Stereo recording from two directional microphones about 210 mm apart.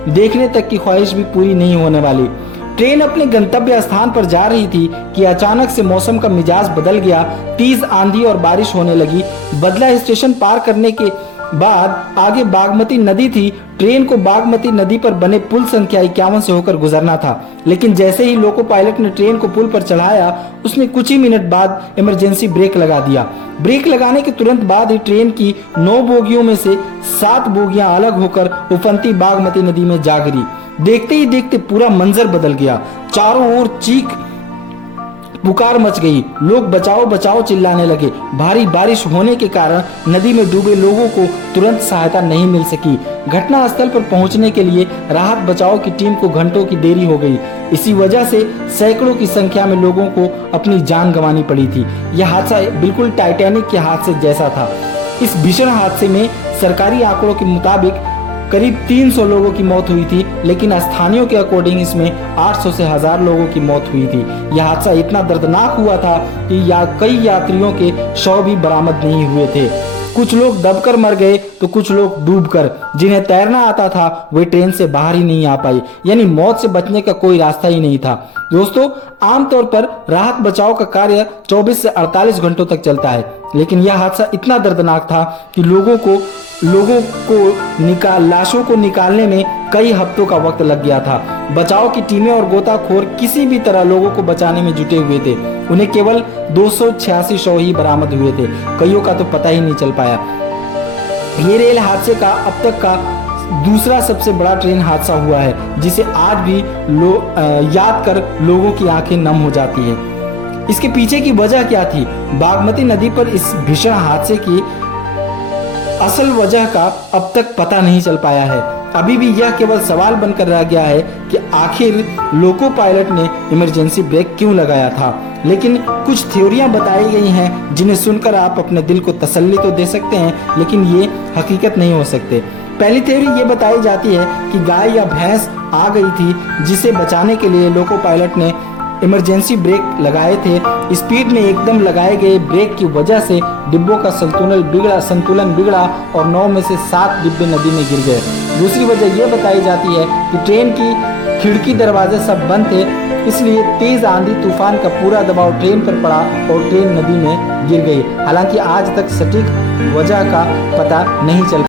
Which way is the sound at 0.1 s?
35° left (ahead or behind).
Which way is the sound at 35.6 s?
35° left (ahead or behind).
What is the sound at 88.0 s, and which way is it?
Speech, 40° left (ahead or behind).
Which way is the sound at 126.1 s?
40° left (ahead or behind).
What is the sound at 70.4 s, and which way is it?
Speech, 35° left (ahead or behind).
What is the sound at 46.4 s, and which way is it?
Speech, 30° left (ahead or behind).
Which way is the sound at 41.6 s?
25° left (ahead or behind).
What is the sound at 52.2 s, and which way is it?
Speech, 35° left (ahead or behind).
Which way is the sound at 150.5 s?
20° left (ahead or behind).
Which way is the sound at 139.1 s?
40° left (ahead or behind).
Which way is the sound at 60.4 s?
35° left (ahead or behind).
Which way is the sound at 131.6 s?
35° left (ahead or behind).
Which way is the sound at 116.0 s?
35° left (ahead or behind).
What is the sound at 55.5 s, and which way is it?
Speech, 35° left (ahead or behind).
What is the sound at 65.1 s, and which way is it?
Speech, 35° left (ahead or behind).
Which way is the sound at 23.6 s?
40° left (ahead or behind).